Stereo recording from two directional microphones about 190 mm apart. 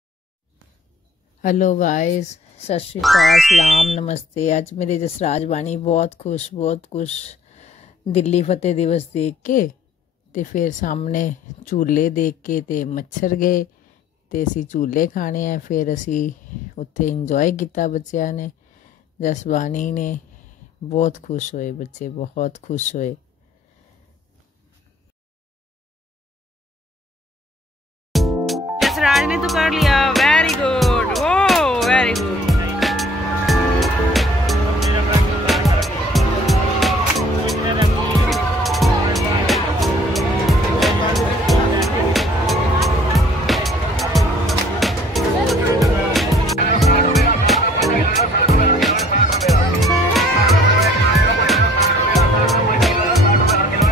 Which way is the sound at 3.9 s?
35° left (ahead or behind).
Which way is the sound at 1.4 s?
40° left (ahead or behind).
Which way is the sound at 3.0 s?
Centre (ahead or behind).